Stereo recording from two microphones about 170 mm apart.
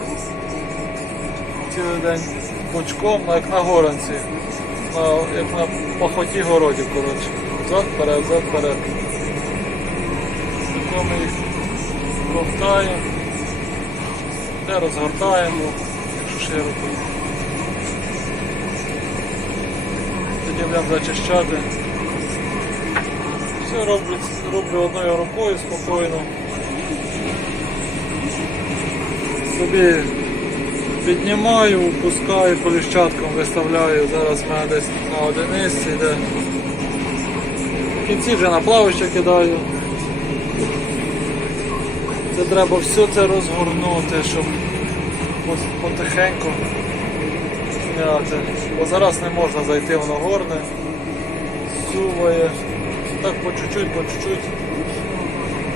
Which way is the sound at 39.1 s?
20° left (ahead or behind).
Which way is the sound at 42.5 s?
Centre (ahead or behind).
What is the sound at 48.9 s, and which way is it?
A man's voice, centre (ahead or behind).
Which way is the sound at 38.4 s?
Centre (ahead or behind).